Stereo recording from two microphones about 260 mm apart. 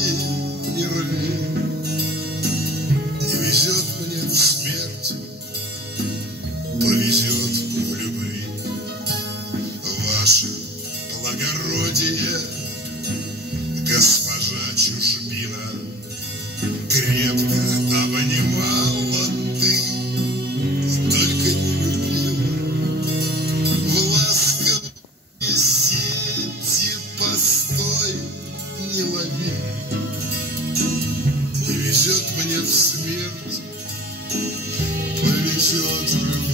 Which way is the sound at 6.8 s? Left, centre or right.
Right.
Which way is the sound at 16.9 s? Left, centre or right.
Right.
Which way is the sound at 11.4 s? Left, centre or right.
Right.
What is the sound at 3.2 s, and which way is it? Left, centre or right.
Music, right.